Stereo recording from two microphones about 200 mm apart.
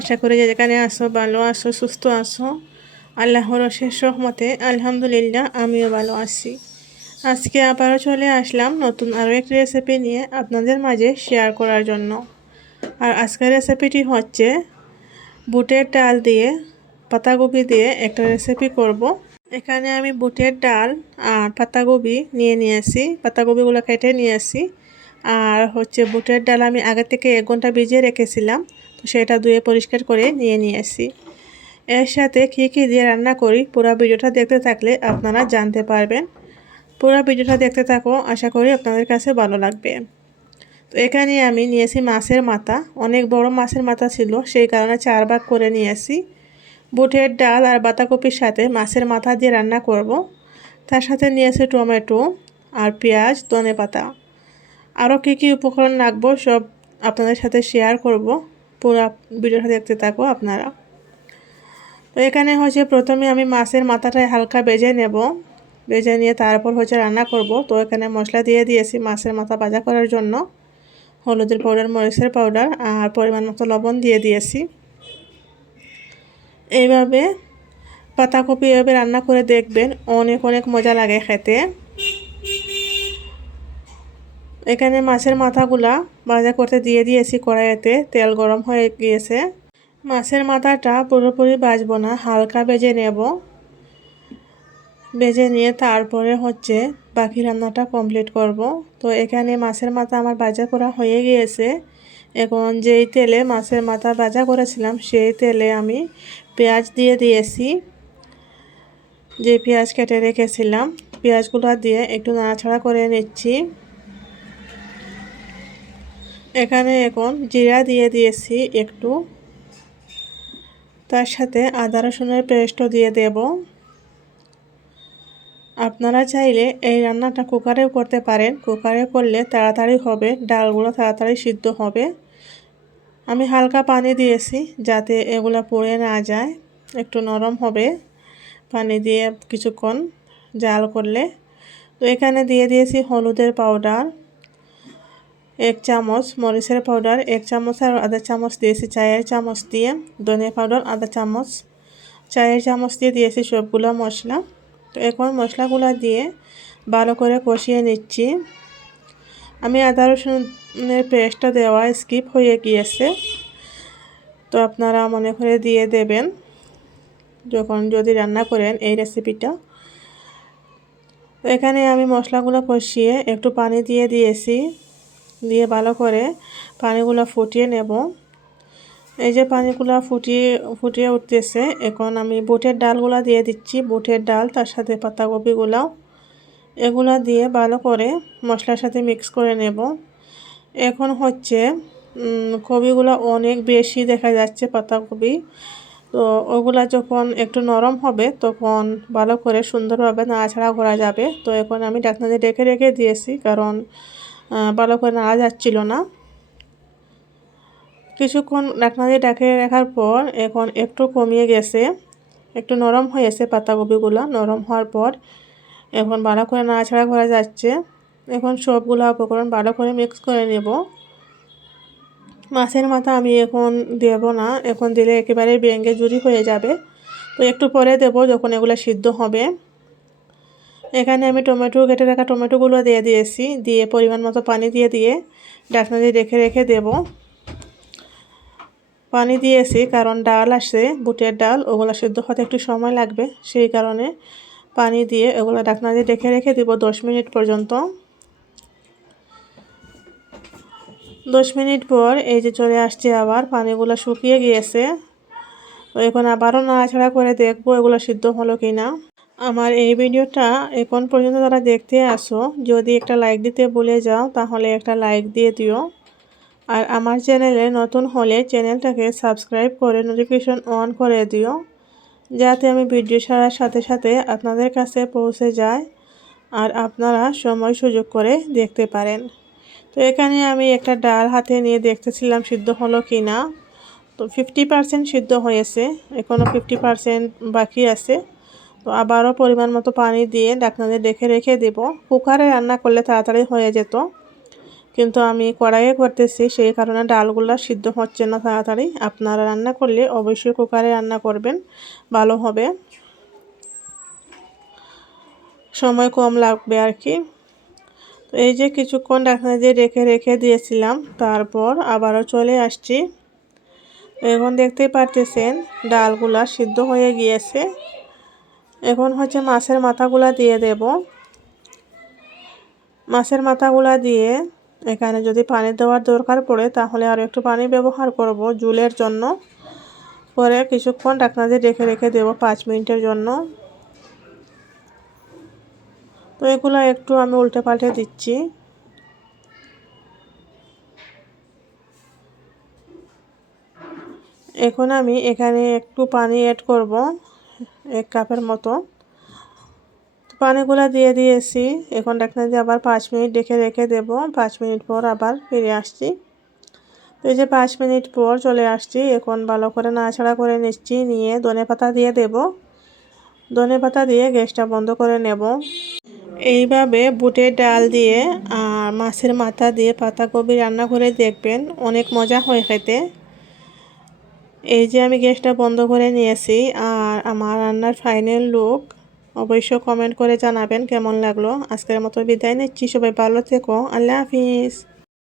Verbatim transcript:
আশা করি যে যেখানে আসো ভালো আসো, সুস্থ আসো। আল্লাহর অশেষ রহমতে আলহামদুলিল্লাহ আমিও ভালো আছি। আজকে আবারও চলে আসলাম নতুন আরও একটি রেসিপি নিয়ে আপনাদের মাঝে শেয়ার করার জন্য। আর আজকের রেসিপিটি হচ্ছে বুটের ডাল দিয়ে পাতাকপি দিয়ে একটা রেসিপি করব। এখানে আমি বুটের ডাল আর পাতাকপি নিয়ে নিয়েছি, পাতাকপিগুলো কেটে নিয়েছি। আর হচ্ছে বুটের ডাল আমি আগে থেকে এক ঘন্টা ভিজিয়ে রেখেছিলাম, তো সেটা ধুয়ে পরিষ্কার করে নিয়ে নিয়েছি। এর সাথে কী কী দিয়ে রান্না করি পুরো ভিডিওটা দেখতে থাকলে আপনারা জানতে পারবেন। পুরো ভিডিওটা দেখতে থাকো, আশা করি আপনাদের কাছে ভালো লাগবে। তো এখানে আমি নিয়েছি মাছের মাথা, অনেক বড় মাছের মাথা ছিল, সেই কারণে চার ভাগ করে নিয়েছি। বুটের ডাল আর বাঁধাকপির সাথে মাছের মাথা দিয়ে রান্না করব। তার সাথে নিয়েছি টমেটো আর পেঁয়াজ, ধনে পাতা। আরও কী কী উপকরণ রাখবো সব আপনাদের সাথে শেয়ার করব, পুরো ভিডিওটা দেখতে থাকো আপনারা। তো এখানে হচ্ছে প্রথমে আমি মাছের মাথাটায় হালকা ভেজে নেব, ভেজে নিয়ে তারপর হচ্ছে রান্না করব। তো এখানে মশলা দিয়ে দিয়েছি মাছের মাথা ভাজা করার জন্য, হলুদের পাউডার, মরিচের পাউডার আর পরিমাণ মতো লবণ দিয়ে দিয়েছি। এইভাবে পাতাকপি এভাবে রান্না করে দেখবেন, অনেক অনেক মজা লাগে খেতে। এখানে মাছের মাথাগুলা ভাজা করতে দিয়ে দিয়েছি কড়াইতে, তেল গরম হয়ে গিয়েছে। মাছের মাথাটা পুরোপুরি ভাজবো না, হালকা ভেজে নেব। ভেজে নিয়ে তারপরে হচ্ছে বাকি রান্নাটা কমপ্লিট করব। তো এখানে মাছের মাথা আমার ভাজা করা হয়ে গিয়েছে। এখন যেই তেলে মাছের মাথা ভাজা করেছিলাম সেই তেলে আমি পেঁয়াজ দিয়ে দিয়েছি, যে পেঁয়াজ কেটে রেখেছিলাম। পেঁয়াজগুলো দিয়ে একটু নাড়াচাড়া করে নিচ্ছি। এখানে এখন জিরা দিয়ে দিয়েছি একটু, তার সাথে আদা রসুনের পেস্টও দিয়ে দেব। আপনারা চাইলে এই রান্নাটা কুকারেও করতে পারেন, কুকারে করলে তাড়াতাড়ি হবে, ডালগুলো তাড়াতাড়ি সিদ্ধ হবে। আমি হালকা পানি দিয়েছি যাতে এগুলো পুড়ে না যায়, একটু নরম হবে পানি দিয়ে কিছুক্ষণ জাল করলে। তো এখানে দিয়ে দিয়েছি হলুদের পাউডার এক চামচ, মরিচের পাউডার এক চামচ আর আধা চামচ দিয়েছি চায়ের চামচ দিয়ে, ধনে পাউডার আধা চামচ চায়ের চামচ দিয়ে দিয়েছি সবগুলো মশলা। তো এখন মশলাগুলো দিয়ে ভালো করে কষিয়ে নিচ্ছি। আমি আদা রসুনের পেস্টটা দেওয়া স্কিপ হয়ে গিয়েছে, তো আপনারা মনে করে দিয়ে দেবেন যখন যদি রান্না করেন এই রেসিপিটা। তো এখানে আমি মশলাগুলো কষিয়ে একটু পানি দিয়ে দিয়েছি, দিয়ে ভালো করে পানিগুলো ফুটিয়ে নেব। এই যে পানিগুলো ফুটিয়ে ফুটিয়ে উঠতেছে, এখন আমি বুটের ডালগুলো দিয়ে দিচ্ছি, বুটের ডাল তার সাথে পাতাকপিগুলাও, এগুলা দিয়ে ভালো করে মশলার সাথে মিক্স করে নেব। এখন হচ্ছে কপিগুলো অনেক বেশি দেখা যাচ্ছে পাতাকপি, তো ওগুলা যখন একটু নরম হবে তখন ভালো করে সুন্দরভাবে নাড়াচাড়া করা যাবে। তো এখন আমি ঢাকনা দিয়ে রেখে রেখে দিয়েছি, কারণ ভালো করে নাড়া যাচ্ছিল না। কিছুক্ষণ ঢাকনা দিয়ে ঢেকে রাখার পর এখন একটু কমিয়ে গেছে, একটু নরম হয়েছে পাতাকপিগুলো। নরম হওয়ার পর এখন ভালো করে নাড়াচাড়া করা যাচ্ছে। এখন সবগুলো উপকরণ ভালো করে মিক্স করে নেব। মাছের মাথা আমি এখন দেব না, এখন দিলে একেবারে ভেঙে জুড়ি হয়ে যাবে, তো একটু পরে দেব যখন এগুলো সিদ্ধ হবে। এখানে আমি টমেটো কেটে রাখা টমেটোগুলো দিয়ে দিয়েছি, দিয়ে পরিমাণ মতো পানি দিয়ে দিয়ে ঢাকনা দিয়ে রেখে রেখে দেব। পানি দিয়েছি কারণ ডাল আসছে, বুটের ডাল, ওগুলো সিদ্ধ হতে একটু সময় লাগবে, সেই কারণে পানি দিয়ে ওগুলো ঢাকনা দিয়ে রেখে রেখে দেব দশ মিনিট পর্যন্ত। দশ মিনিট পর এই যে চলে আসছে, আবার পানিগুলো শুকিয়ে গিয়েছে। তো এখন আবারও নাড়াচাড়া করে দেখবো এগুলো সিদ্ধ হলো কি না। আমার এই ভিডিওটা এখন পর্যন্ত যারা দেখতে আসো, যদি একটা লাইক দিতে ভুলে যাও তাহলে একটা লাইক দিয়ে দিও। আর আমার চ্যানেলে নতুন হলে চ্যানেলটাকে সাবস্ক্রাইব করে নোটিফিকেশন অন করে দিও, যাতে আমি ভিডিও ছাড়ার সাথে সাথে আপনাদের কাছে পৌঁছে যায় আর আপনারা সময় সুযোগ করে দেখতে পারেন। তো এখানে আমি একটা ডাল হাতে নিয়ে দেখতেছিলাম সিদ্ধ হলো কি না। তো ফিফটি পারসেন্ট সিদ্ধ হয়েছে, এখনও ফিফটি পারসেন্ট বাকি আছে। তো আবারও পরিমাণ মতো পানি দিয়ে ঢাকনা দিয়ে রেখে রেখে দেব। কুকারে রান্না করলে তাড়াতাড়ি হয়ে যেত, কিন্তু আমি কড়াইয়ে করতেছি, সেই কারণে ডালগুলো সিদ্ধ হচ্ছে না তাড়াতাড়ি। আপনারা রান্না করলে অবশ্যই কুকারে রান্না করবেন, ভালো হবে, সময় কম লাগবে আর কি। তো এই যে কিছুক্ষণ ঢাকনা দিয়ে রেখে রেখে দিয়েছিলাম, তারপর আবারও চলে আসছি। এখন দেখতে পারতেছেন ডালগুলা সিদ্ধ হয়ে গিয়েছে। এখন হচ্ছে মাছের মাথাগুলা দিয়ে দেব। মাছের মাথাগুলা দিয়ে এখানে যদি পানি দেওয়ার দরকার পড়ে তাহলে আরও একটু পানি ব্যবহার করব ঝোলের জন্য। পরে কিছুক্ষণ ঢাকনা দিয়ে রেখে রেখে দেব পাঁচ মিনিটের জন্য। তো এগুলো একটু আমি উল্টে পাল্টে দিচ্ছি। এখন আমি এখানে একটু পানি অ্যাড করব, এক কাপের মতো। পানিগুলো দিয়ে দিয়েছি। এখন ঢাকনা দিয়ে আবার পাঁচ মিনিট রেখে রেখে দেব। পাঁচ মিনিট পর আবার ফিরে আসছি। তো এই যে পাঁচ মিনিট পর চলে আসছি। এখন ভালো করে নাড়াচাড়া করে নিচ্ছি, নিয়ে ধনে পাতা দিয়ে দেব। ধনে পাতা দিয়ে গ্যাসটা বন্ধ করে নেব। এইভাবে বুটের ডাল দিয়ে আর মাছের মাথা দিয়ে পাতাকপি রান্না করে দেখবেন, অনেক মজা হয় খেতে। এই যে আমি গ্যাসটা বন্ধ করে নিয়েছি, আর আমার রান্নার ফাইনাল লুক অবশ্যই কমেন্ট করে জানাবেন কেমন লাগলো। আজকের মতো বিদায় নিচ্ছি, সবাই ভালো থেকো, আল্লাহ হাফিজ।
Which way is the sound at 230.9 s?
30° right (ahead or behind).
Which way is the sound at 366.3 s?
35° right (ahead or behind).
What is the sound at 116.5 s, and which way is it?
Speech, 35° right (ahead or behind).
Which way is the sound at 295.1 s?
25° right (ahead or behind).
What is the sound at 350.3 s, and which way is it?
Speech, 20° right (ahead or behind).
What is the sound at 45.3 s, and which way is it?
Speech, 35° right (ahead or behind).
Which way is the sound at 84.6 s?
35° right (ahead or behind).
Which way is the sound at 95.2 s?
35° right (ahead or behind).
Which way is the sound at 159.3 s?
30° right (ahead or behind).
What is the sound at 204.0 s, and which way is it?
Speech, 25° right (ahead or behind).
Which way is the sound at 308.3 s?
25° right (ahead or behind).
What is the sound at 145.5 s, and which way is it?
Speech, 30° right (ahead or behind).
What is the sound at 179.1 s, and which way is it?
Speech, 30° right (ahead or behind).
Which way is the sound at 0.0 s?
45° right (ahead or behind).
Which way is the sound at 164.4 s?
30° right (ahead or behind).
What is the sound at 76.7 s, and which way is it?
Speech, 35° right (ahead or behind).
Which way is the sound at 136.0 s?
35° right (ahead or behind).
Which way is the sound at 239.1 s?
25° right (ahead or behind).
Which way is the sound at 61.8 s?
35° right (ahead or behind).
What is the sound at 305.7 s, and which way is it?
Speech, 25° right (ahead or behind).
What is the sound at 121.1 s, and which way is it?
Speech, 35° right (ahead or behind).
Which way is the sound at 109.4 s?
35° right (ahead or behind).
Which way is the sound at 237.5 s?
25° right (ahead or behind).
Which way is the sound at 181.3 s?
25° right (ahead or behind).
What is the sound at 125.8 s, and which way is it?
Speech, 35° right (ahead or behind).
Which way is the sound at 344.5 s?
20° right (ahead or behind).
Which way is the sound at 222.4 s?
25° right (ahead or behind).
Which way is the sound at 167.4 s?
25° right (ahead or behind).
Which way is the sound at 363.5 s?
20° right (ahead or behind).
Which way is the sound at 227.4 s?
25° right (ahead or behind).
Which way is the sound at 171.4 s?
30° right (ahead or behind).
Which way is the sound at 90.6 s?
35° right (ahead or behind).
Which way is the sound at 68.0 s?
30° right (ahead or behind).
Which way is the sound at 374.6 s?
30° right (ahead or behind).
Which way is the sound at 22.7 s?
40° right (ahead or behind).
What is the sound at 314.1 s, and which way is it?
Speech, 25° right (ahead or behind).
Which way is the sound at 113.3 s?
35° right (ahead or behind).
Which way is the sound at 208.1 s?
25° right (ahead or behind).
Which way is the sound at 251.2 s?
25° right (ahead or behind).